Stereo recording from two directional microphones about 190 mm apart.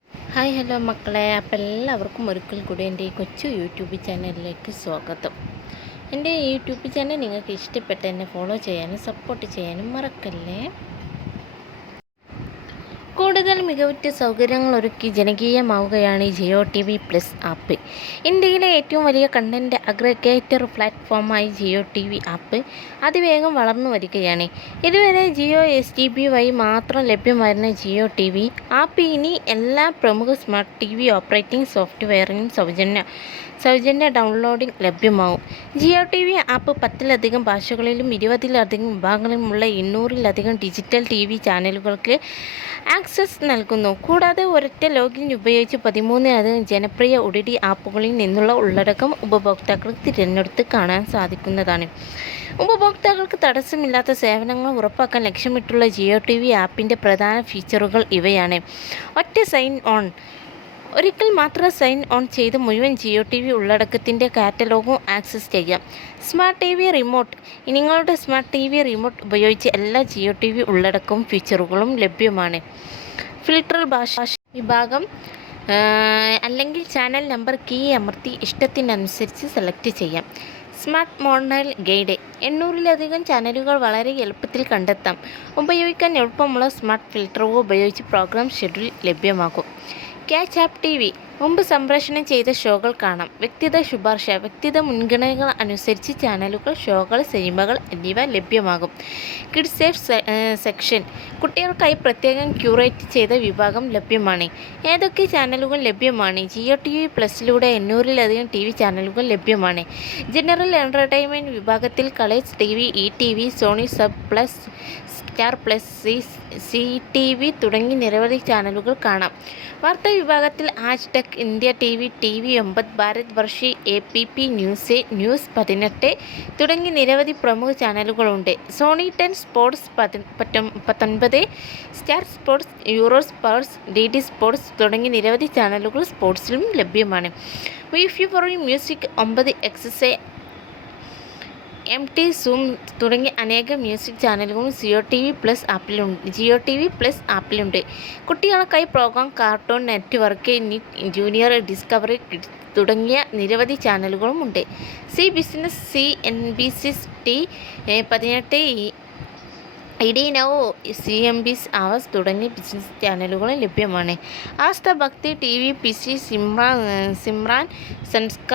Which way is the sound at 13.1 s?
30° left (ahead or behind).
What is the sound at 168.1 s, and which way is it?
A woman's voice, 45° left (ahead or behind).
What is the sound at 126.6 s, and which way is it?
A woman's voice, 50° left (ahead or behind).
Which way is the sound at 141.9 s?
50° left (ahead or behind).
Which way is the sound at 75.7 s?
55° left (ahead or behind).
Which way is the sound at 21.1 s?
50° left (ahead or behind).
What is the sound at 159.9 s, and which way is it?
A woman's voice, 50° left (ahead or behind).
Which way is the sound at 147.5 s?
50° left (ahead or behind).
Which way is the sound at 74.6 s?
45° left (ahead or behind).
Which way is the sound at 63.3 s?
60° left (ahead or behind).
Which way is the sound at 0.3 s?
45° left (ahead or behind).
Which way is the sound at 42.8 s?
60° left (ahead or behind).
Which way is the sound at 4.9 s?
25° left (ahead or behind).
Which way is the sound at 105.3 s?
50° left (ahead or behind).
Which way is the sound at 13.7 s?
45° left (ahead or behind).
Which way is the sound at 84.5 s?
55° left (ahead or behind).